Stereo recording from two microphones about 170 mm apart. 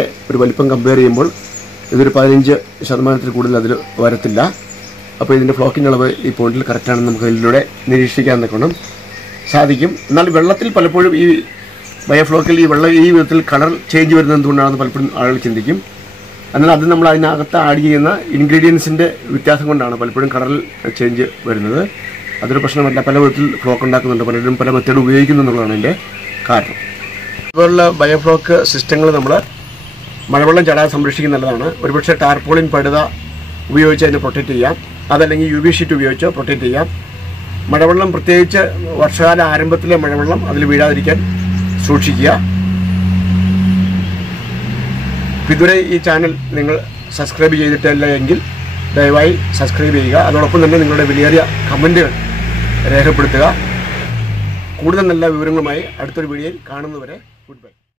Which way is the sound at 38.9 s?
10° right (ahead or behind).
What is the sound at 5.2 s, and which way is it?
Speech, 15° left (ahead or behind).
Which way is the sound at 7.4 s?
Centre (ahead or behind).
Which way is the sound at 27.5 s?
5° right (ahead or behind).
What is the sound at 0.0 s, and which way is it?
Speech, 20° left (ahead or behind).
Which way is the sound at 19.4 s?
10° right (ahead or behind).